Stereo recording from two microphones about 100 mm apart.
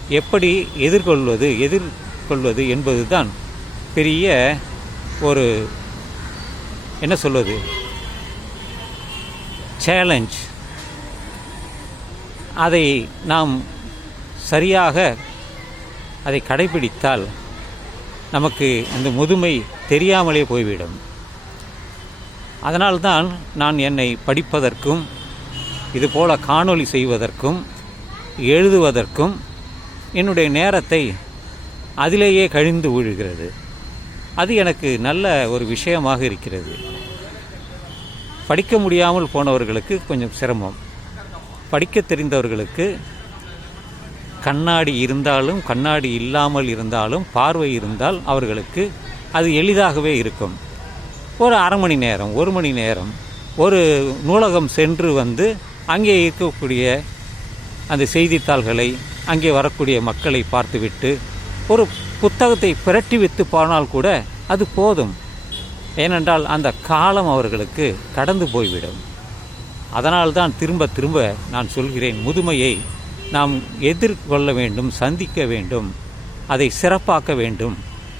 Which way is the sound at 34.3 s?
10° right (ahead or behind).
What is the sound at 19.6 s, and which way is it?
Speech, 10° right (ahead or behind).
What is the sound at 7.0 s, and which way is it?
Speech, 5° right (ahead or behind).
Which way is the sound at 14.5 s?
5° right (ahead or behind).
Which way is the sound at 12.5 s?
5° right (ahead or behind).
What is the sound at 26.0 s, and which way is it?
Speech, 10° right (ahead or behind).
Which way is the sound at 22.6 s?
Centre (ahead or behind).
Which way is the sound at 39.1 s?
15° right (ahead or behind).